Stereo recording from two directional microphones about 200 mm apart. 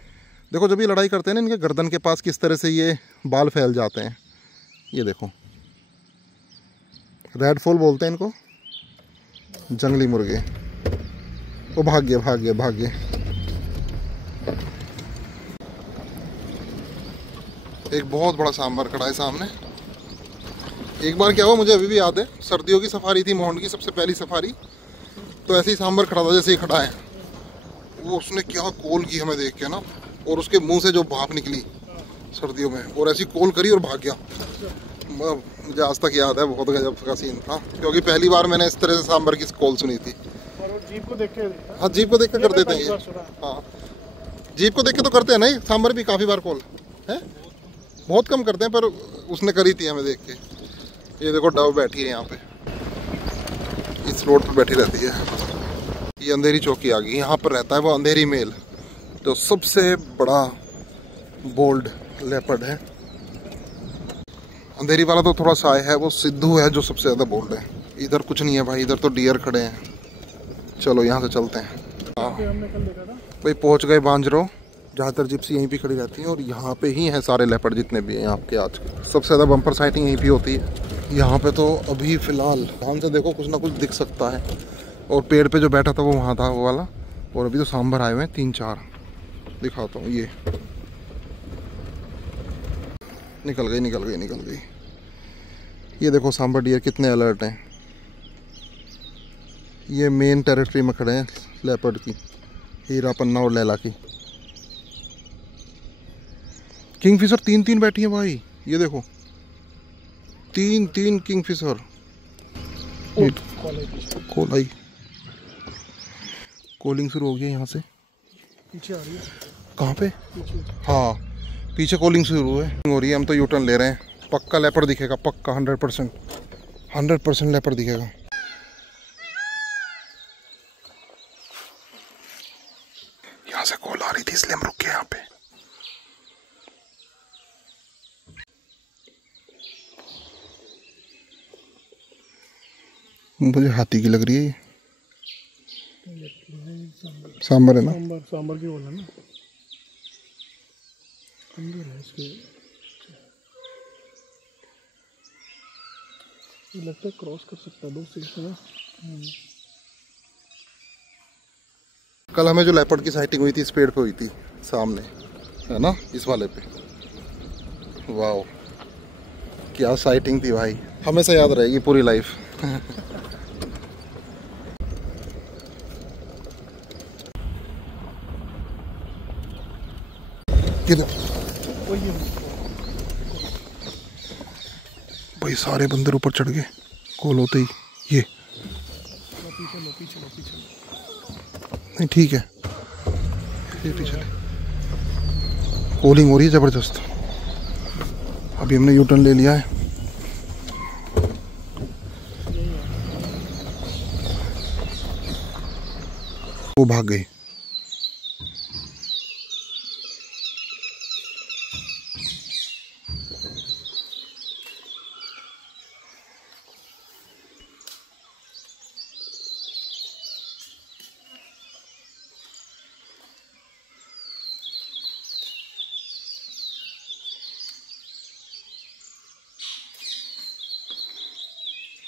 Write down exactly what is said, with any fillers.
देखो जब ये लड़ाई करते हैं ना, इनके गर्दन के पास किस तरह से ये बाल फैल जाते हैं। ये देखो, रेड फॉल बोलते हैं इनको, जंगली मुर्गे। वो भाग गए भाग गए भाग गए। एक बहुत बड़ा सांभर खड़ा है सामने। एक बार क्या हुआ मुझे अभी भी याद है, सर्दियों की सफारी थी, मोहन की सबसे पहली सफारी। तो ऐसे ही सांभर खड़ा था जैसे ही खड़ा है, वो उसने क्या कॉल की हमें देख के ना, और उसके मुंह से जो भाप निकली सर्दियों में, और ऐसी कॉल करी और भाग गया। मुझे आज तक याद है, बहुत गजब का सीन था, क्योंकि पहली बार मैंने इस तरह से सांभर की कॉल सुनी थी। जीप को देख के, हाँ जीप को देख के कर देते हैं ये। हाँ जीप को देख के तो करते हैं ना, सांभर भी काफ़ी बार कॉल है, बहुत कम करते हैं, पर उसने करी थी हमें देख के। ये देखो डव बैठी है यहाँ पे, इस रोड पर बैठी रहती है। ये अंधेरी चौकी आ गई, यहाँ पर रहता है वो अंधेरी मेल, जो सबसे बड़ा बोल्ड लेपर्ड है। अंधेरी वाला तो थोड़ा सा है, वो सिद्धू है जो सबसे ज़्यादा बोल्ड है। इधर कुछ नहीं है भाई, इधर तो डियर खड़े हैं। चलो यहाँ से चलते हैं। हाँ भाई पहुँच गए बांजरो, ज़्यादातर जिप्सी यहीं पे खड़ी रहती हैं, और यहाँ पे ही हैं सारे लेपर्ड जितने भी हैं यहाँ के। आज सबसे ज़्यादा बम्पर साइटिंग यहीं पे होती है। यहाँ पे तो अभी फ़िलहाल ध्यान से देखो कुछ ना कुछ दिख सकता है, और पेड़ पे जो बैठा था वो वहाँ था वो वाला। और अभी तो सांभर आए हुए हैं तीन चार, दिखाता हूँ। ये निकल गई निकल गई निकल गई। ये देखो सांभर डियर कितने अलर्ट हैं। ये मेन टेरिटरी में खड़े हैं लेपर्ड की, हीरा पन्ना और लैला की। किंगफिशर तीन तीन बैठी है भाई, ये देखो तीन तीन किंगफिशर। कोलाई कॉलिंग शुरू हो गई यहाँ से, पीछे आ रही है। कहाँ पे? पीछे। हाँ पीछे कॉलिंग शुरू है हो रही है। हम तो यू टर्न ले रहे हैं, पक्का लेपर्ड दिखेगा, पक्का hundred percent hundred percent leopard दिखेगा। यहाँ से कॉल आ रही थी इसलिए हम रुक गए यहाँ पे। मुझे हाथी की लग रही है, सांभर है ना, सांभर सांभर की बोला ना, अंदर है इसके। ये लगता है क्रॉस कर सकता है दो से ना। कल हमें जो लेपर्ड की साइटिंग हुई थी इस पेड़ पे हुई थी सामने, है ना, इस वाले पे। वाओ क्या साइटिंग थी भाई, हमेशा याद रहेगी पूरी लाइफ। भाई सारे बंदर ऊपर चढ़ गए कॉल होते ही। ये पीछे लो, पीछे लो, पीछे लो। नहीं ठीक है, ये पीछे कॉलिंग हो रही है जबरदस्त। अभी हमने यू टर्न ले लिया है। वो भाग गई।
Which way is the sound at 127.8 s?
20° right (ahead or behind).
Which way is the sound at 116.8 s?
10° left (ahead or behind).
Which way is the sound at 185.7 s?
5° right (ahead or behind).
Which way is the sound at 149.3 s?
65° left (ahead or behind).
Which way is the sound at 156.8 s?
40° right (ahead or behind).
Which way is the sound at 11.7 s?
15° left (ahead or behind).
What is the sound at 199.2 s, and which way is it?
Speech, 15° left (ahead or behind).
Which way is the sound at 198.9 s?
40° left (ahead or behind).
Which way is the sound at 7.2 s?
15° left (ahead or behind).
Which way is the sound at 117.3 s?
30° left (ahead or behind).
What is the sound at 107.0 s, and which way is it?
A man's voice, 10° left (ahead or behind).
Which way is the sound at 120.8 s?
5° right (ahead or behind).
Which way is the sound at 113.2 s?
10° left (ahead or behind).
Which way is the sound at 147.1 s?
20° left (ahead or behind).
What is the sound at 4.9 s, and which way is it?
Speech, 30° left (ahead or behind).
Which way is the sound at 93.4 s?
5° left (ahead or behind).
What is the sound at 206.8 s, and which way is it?
Speech, 5° left (ahead or behind).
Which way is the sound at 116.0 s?
10° left (ahead or behind).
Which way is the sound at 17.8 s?
Centre (ahead or behind).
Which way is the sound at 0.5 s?
10° left (ahead or behind).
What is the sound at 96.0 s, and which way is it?
Speech, 20° left (ahead or behind).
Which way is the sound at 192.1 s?
15° right (ahead or behind).